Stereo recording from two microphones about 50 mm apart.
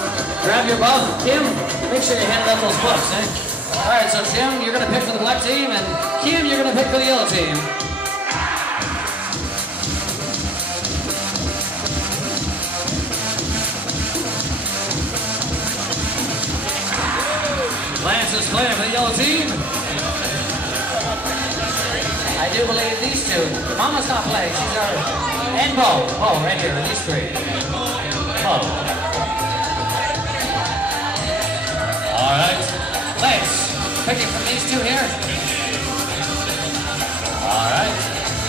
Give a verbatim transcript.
Grab your buff. Kim, make sure you hand out those buffs, eh? Alright, so Jim, you're going to pick for the black team, and Kim, you're going to pick for the yellow team. Lance is playing for the yellow team. I do believe these two. Mama's not playing. She's our... And Bo. Bo, right here. These three. Bo. All right. Lance, picking from these two here. All right.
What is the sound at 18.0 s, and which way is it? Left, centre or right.
Music, right.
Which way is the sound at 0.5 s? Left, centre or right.
Right.